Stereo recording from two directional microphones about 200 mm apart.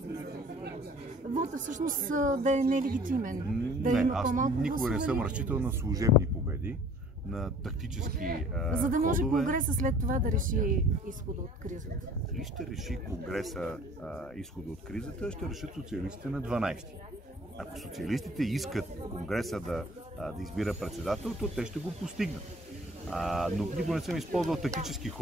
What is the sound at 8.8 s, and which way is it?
Speech, 40° right (ahead or behind).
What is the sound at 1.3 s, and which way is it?
Speech, 40° right (ahead or behind).